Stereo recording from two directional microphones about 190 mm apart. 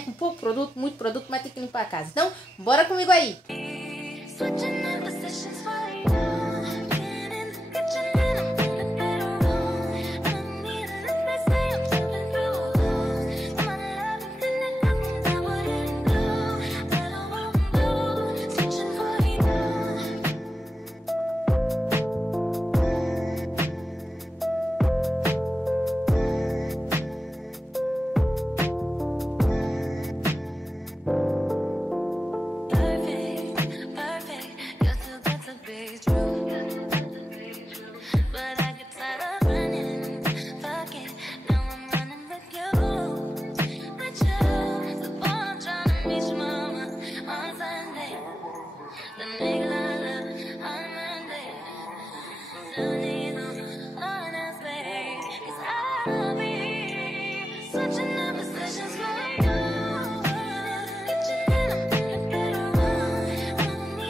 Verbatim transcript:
com pouco produto, muito produto, mas tem que limpar a casa. Então, bora comigo aí!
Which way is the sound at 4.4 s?
Centre (ahead or behind).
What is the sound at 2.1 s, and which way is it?
A woman's voice, 25° left (ahead or behind).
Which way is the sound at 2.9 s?
5° left (ahead or behind).